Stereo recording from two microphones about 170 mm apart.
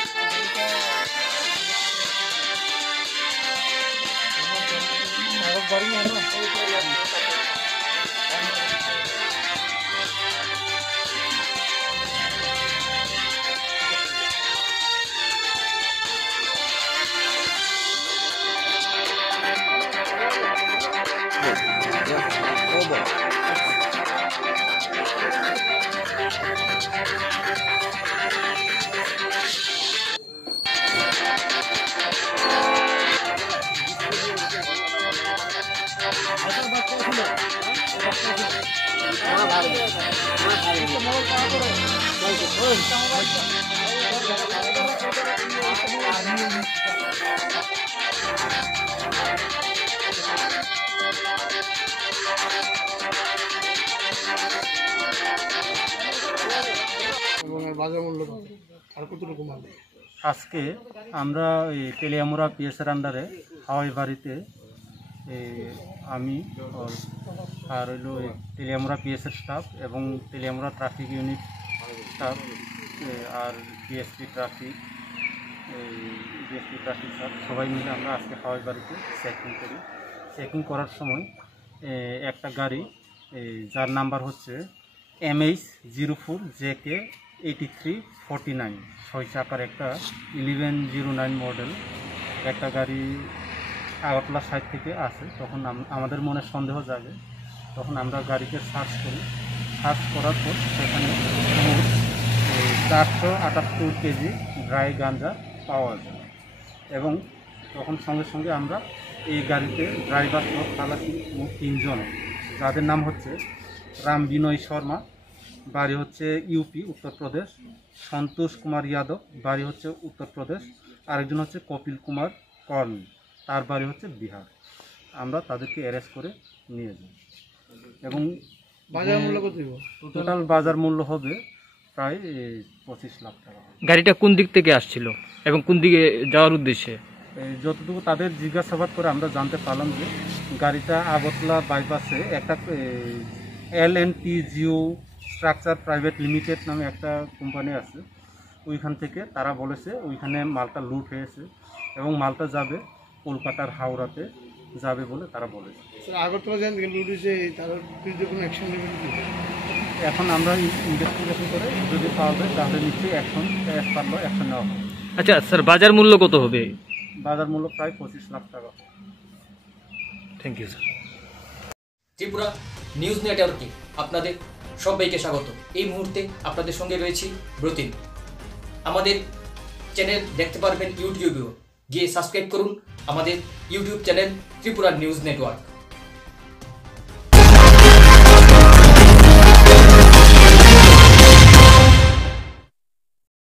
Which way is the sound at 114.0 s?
5° right (ahead or behind).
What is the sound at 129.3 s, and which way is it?
Speech, 90° right.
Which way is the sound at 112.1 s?
55° right (ahead or behind).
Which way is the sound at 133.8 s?
5° right (ahead or behind).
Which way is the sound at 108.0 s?
10° right (ahead or behind).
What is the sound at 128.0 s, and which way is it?
Speech, 10° right (ahead or behind).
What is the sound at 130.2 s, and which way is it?
Speech, 5° right (ahead or behind).